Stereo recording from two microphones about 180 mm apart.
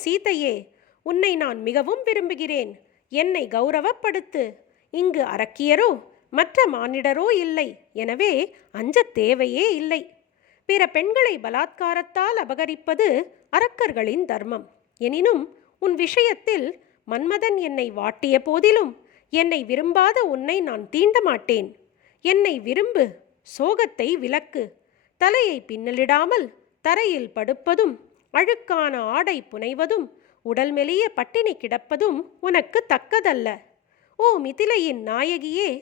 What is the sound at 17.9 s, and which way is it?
A woman's voice, 50° left (ahead or behind).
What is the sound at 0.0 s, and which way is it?
A woman's voice, 50° left (ahead or behind).